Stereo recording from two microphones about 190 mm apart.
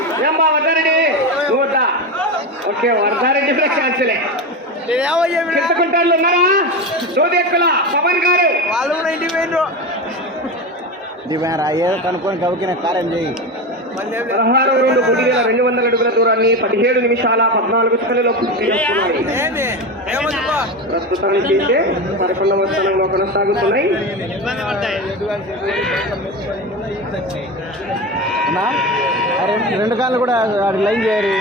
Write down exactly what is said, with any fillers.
ఏమ్మా వద్దారెడ్డి నువ్వు వద్దా? ఓకే వరదారెడ్డి కూడా క్యాన్సిలే. చింతకుంటాళ్ళు ఉన్నారా? సోదెక్కుల పవన్ గారు వాళ్ళు కూడా ఇంటికి పోయినరు. ఏదో కనుక్కొని గవికిన కార్యం చేయి. పదహారు రెండు మూడు వేల రెండు వందల అడుగుల దూరాన్ని పదిహేడు నిమిషాల పద్నాలుగు సెకండ్లలో పూర్తి చేస్తున్నాయి. ప్రస్తుతానికి అయితే పదకొండవ స్థానంలో కొనసాగుతున్నాయి. రెండు కాళ్ళు కూడా లైన్ చేయరు.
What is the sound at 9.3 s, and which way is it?
A man's voice, centre (ahead or behind).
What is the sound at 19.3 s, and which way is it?
Speech, 15° right (ahead or behind).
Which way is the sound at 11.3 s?
20° right (ahead or behind).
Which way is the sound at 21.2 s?
50° right (ahead or behind).